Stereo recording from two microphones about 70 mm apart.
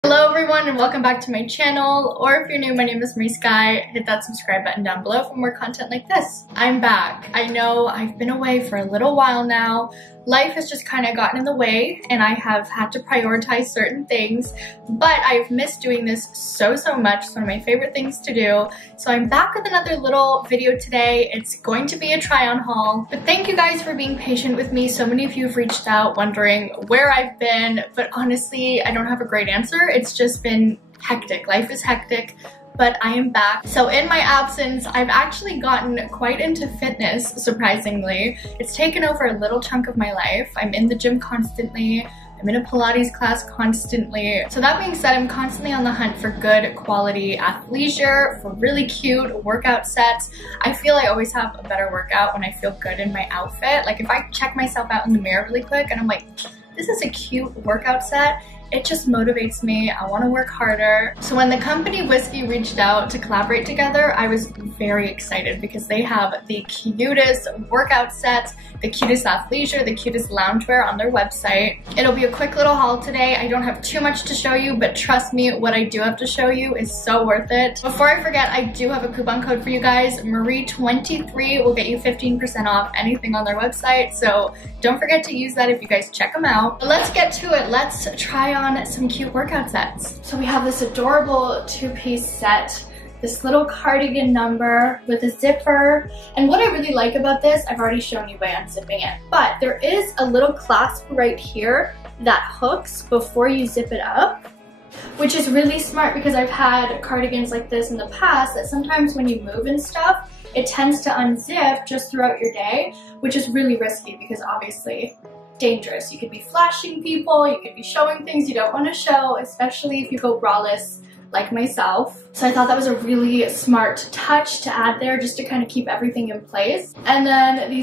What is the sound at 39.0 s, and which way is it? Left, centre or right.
A woman's voice, centre.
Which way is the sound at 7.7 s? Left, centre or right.
Centre.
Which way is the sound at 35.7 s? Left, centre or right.
Centre.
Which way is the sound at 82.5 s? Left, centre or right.
Centre.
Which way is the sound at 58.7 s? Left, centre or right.
Centre.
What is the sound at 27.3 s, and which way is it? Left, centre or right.
A woman's voice, centre.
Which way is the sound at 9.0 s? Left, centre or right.
Left.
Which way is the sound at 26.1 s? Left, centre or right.
Centre.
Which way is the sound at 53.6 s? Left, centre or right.
Centre.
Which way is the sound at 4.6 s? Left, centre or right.
Centre.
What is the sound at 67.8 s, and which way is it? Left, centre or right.
A woman's voice, centre.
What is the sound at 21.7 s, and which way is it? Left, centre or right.
A woman's voice, centre.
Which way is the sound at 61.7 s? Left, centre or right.
Left.